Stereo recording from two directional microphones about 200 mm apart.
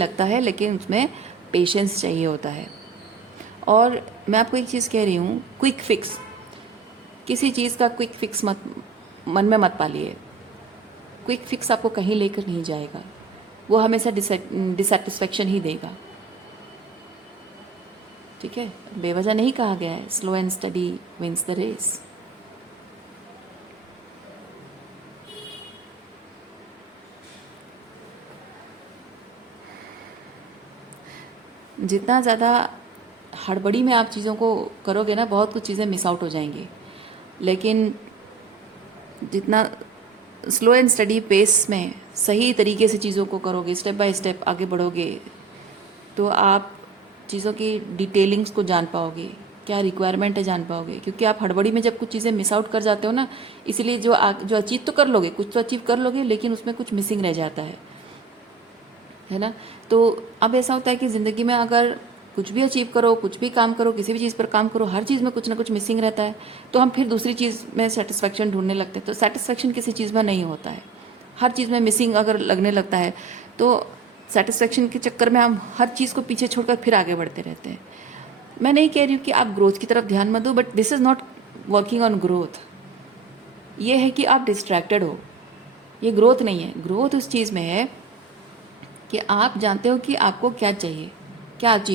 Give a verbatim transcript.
लगता है, लेकिन उसमें पेशेंस चाहिए होता है। और मैं आपको एक चीज़ कह रही हूँ, क्विक फिक्स, किसी चीज़ का क्विक फिक्स मत मन में मत पालिए। क्विक फिक्स आपको कहीं लेकर नहीं जाएगा, वो हमेशा डिसैटिस्फैक्शन ही देगा। ठीक है, बेवजह नहीं कहा गया है slow and study wins the race. जितना ज़्यादा हड़बड़ी में आप चीज़ों को करोगे ना, बहुत कुछ चीज़ें मिस आउट हो जाएंगी। लेकिन जितना स्लो एंड स्टडी पेस में सही तरीके से चीज़ों को करोगे, स्टेप बाय स्टेप आगे बढ़ोगे, तो आप चीज़ों की डिटेलिंग्स को जान पाओगे, क्या रिक्वायरमेंट है जान पाओगे। क्योंकि आप हड़बड़ी में जब कुछ चीज़ें मिस आउट कर जाते हो ना, इसीलिए जो आ, जो अचीव तो कर लोगे, कुछ तो अचीव कर लोगे, लेकिन उसमें कुछ मिसिंग रह जाता है, है ना। तो अब ऐसा होता है कि ज़िंदगी में अगर कुछ भी अचीव करो, कुछ भी काम करो, किसी भी चीज़ पर काम करो, हर चीज़ में कुछ ना कुछ मिसिंग रहता है, तो हम फिर दूसरी चीज़ में सेटिस्फेक्शन ढूंढने लगते हैं। तो सेटिस्फेक्शन किसी चीज़ में नहीं होता है, हर चीज़ में मिसिंग अगर लगने लगता है तो सेटिस्फेक्शन के चक्कर में हम हर चीज़ को पीछे छोड़कर फिर आगे बढ़ते रहते हैं। मैं नहीं कह रही हूँ कि आप ग्रोथ की तरफ ध्यान मत दो, but this is not working on growth. ये है कि आप डिस्ट्रैक्टेड हो, ये ग्रोथ नहीं है। ग्रोथ उस चीज़ में है कि आप जानते हो कि आपको क्या चाहिए, क्या अचीव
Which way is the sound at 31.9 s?
35° right (ahead or behind).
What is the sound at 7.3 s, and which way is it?
A woman's voice, 30° right (ahead or behind).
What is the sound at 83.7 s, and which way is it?
A woman's voice, 30° right (ahead or behind).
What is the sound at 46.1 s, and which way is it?
A woman's voice, 35° right (ahead or behind).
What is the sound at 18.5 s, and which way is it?
A woman's voice, 30° right (ahead or behind).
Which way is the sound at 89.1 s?
30° right (ahead or behind).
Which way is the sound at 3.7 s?
35° right (ahead or behind).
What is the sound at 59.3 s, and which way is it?
A woman's voice, 30° right (ahead or behind).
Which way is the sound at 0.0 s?
35° right (ahead or behind).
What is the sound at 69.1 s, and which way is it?
A woman's voice, 30° right (ahead or behind).